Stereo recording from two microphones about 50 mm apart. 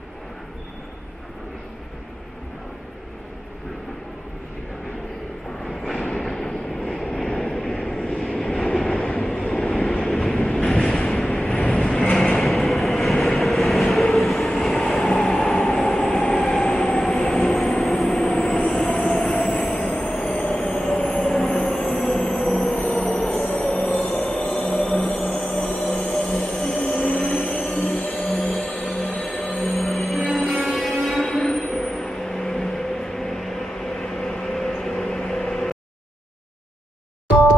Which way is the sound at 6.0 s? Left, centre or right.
Centre.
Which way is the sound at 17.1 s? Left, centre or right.
Centre.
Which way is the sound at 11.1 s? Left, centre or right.
Centre.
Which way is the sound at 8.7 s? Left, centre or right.
Centre.